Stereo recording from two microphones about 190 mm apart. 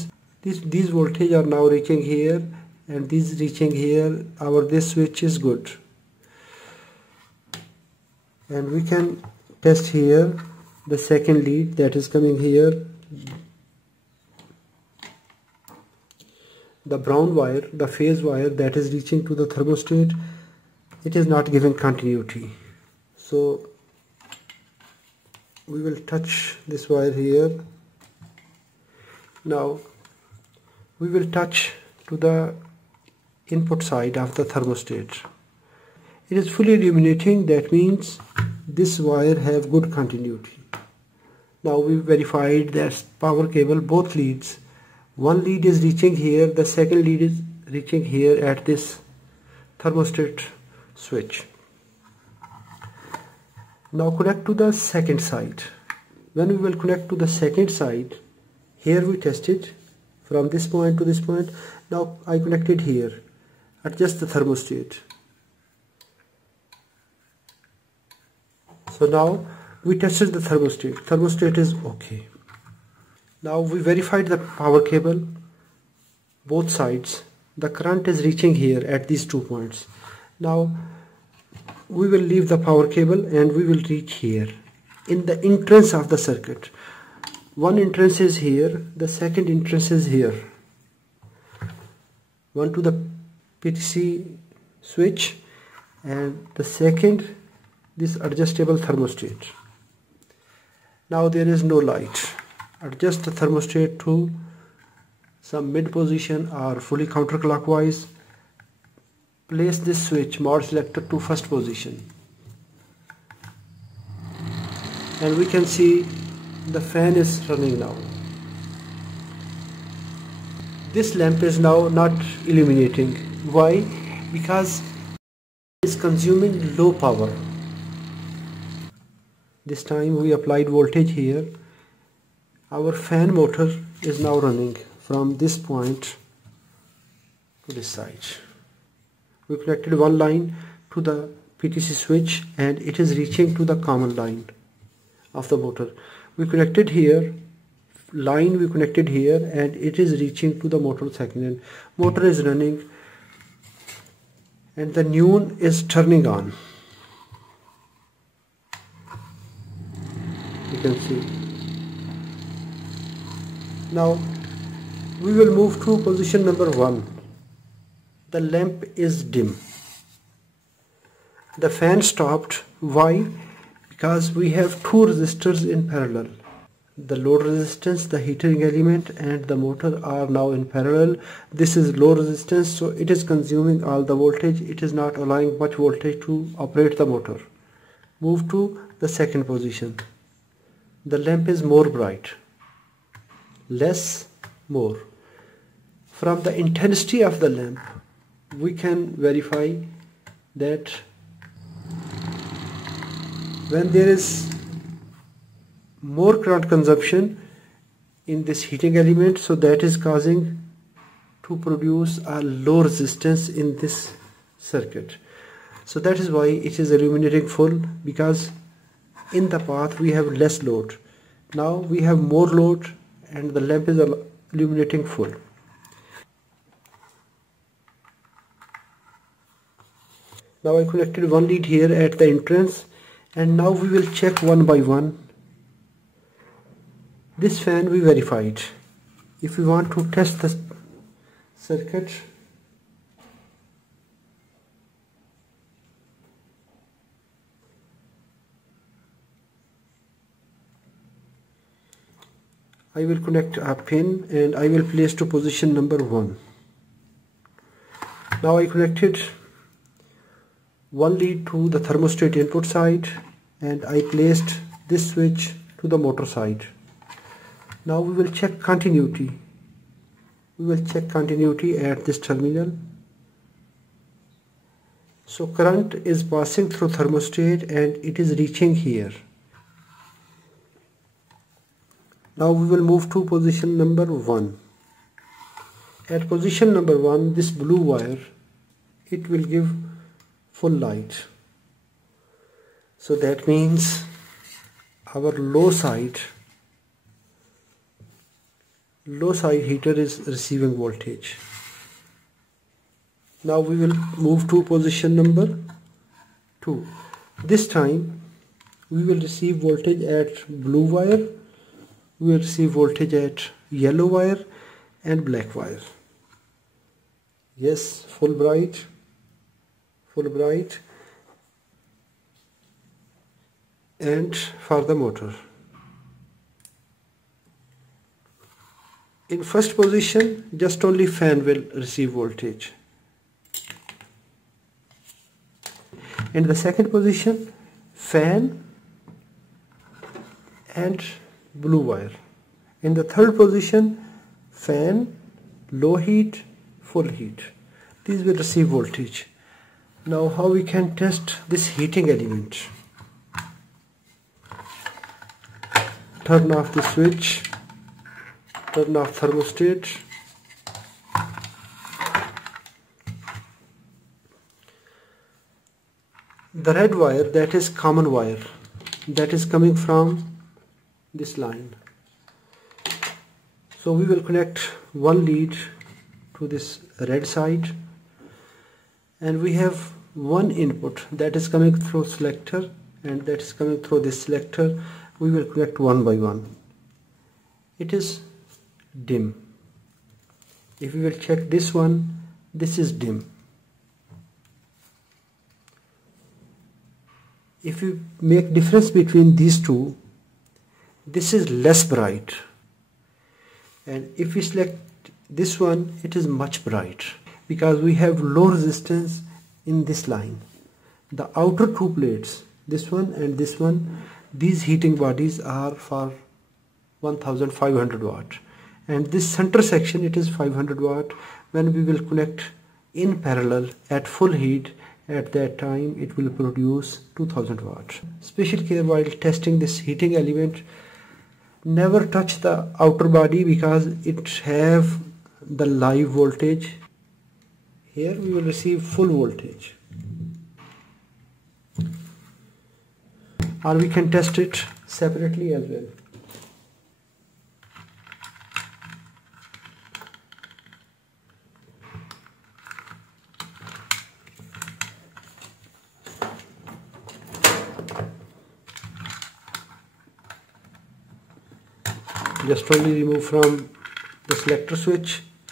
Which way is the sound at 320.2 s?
25° right (ahead or behind).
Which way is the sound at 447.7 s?
5° right (ahead or behind).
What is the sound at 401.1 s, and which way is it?
Speech, centre (ahead or behind).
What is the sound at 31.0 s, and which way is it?
Speech, 5° left (ahead or behind).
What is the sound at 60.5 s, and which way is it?
Speech, 10° right (ahead or behind).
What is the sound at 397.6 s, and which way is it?
Speech, 10° right (ahead or behind).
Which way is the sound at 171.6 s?
Centre (ahead or behind).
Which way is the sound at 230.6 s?
5° left (ahead or behind).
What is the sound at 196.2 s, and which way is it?
Speech, 5° right (ahead or behind).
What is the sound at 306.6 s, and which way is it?
Speech, centre (ahead or behind).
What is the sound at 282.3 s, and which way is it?
Speech, 20° left (ahead or behind).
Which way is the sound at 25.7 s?
15° left (ahead or behind).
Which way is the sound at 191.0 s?
Centre (ahead or behind).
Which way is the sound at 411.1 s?
5° right (ahead or behind).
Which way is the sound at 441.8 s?
20° right (ahead or behind).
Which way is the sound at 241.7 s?
15° right (ahead or behind).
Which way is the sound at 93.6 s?
Centre (ahead or behind).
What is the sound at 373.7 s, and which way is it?
Speech, 10° left (ahead or behind).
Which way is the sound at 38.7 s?
15° left (ahead or behind).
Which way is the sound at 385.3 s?
20° right (ahead or behind).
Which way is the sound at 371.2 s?
5° left (ahead or behind).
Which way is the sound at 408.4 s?
15° right (ahead or behind).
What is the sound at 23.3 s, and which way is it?
Speech, 20° left (ahead or behind).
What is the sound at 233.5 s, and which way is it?
Speech, centre (ahead or behind).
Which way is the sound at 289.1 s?
15° right (ahead or behind).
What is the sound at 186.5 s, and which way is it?
Speech, centre (ahead or behind).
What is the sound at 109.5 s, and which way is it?
Speech, 10° left (ahead or behind).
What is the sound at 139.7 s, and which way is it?
Speech, 5° right (ahead or behind).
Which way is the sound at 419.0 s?
Centre (ahead or behind).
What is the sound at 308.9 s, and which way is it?
Speech, 30° right (ahead or behind).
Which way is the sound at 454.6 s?
5° right (ahead or behind).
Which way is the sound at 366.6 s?
Centre (ahead or behind).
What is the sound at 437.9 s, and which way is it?
Speech, 35° right (ahead or behind).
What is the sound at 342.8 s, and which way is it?
Speech, 10° left (ahead or behind).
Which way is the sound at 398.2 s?
20° right (ahead or behind).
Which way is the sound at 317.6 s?
20° right (ahead or behind).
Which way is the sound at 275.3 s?
Centre (ahead or behind).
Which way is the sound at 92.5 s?
Centre (ahead or behind).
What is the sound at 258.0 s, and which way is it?
Speech, 5° left (ahead or behind).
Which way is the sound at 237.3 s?
5° left (ahead or behind).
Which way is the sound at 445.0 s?
15° right (ahead or behind).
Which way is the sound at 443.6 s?
5° right (ahead or behind).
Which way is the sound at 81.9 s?
Centre (ahead or behind).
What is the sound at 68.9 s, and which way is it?
Speech, 10° right (ahead or behind).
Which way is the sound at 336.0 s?
Centre (ahead or behind).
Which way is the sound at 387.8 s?
Centre (ahead or behind).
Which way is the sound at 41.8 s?
Centre (ahead or behind).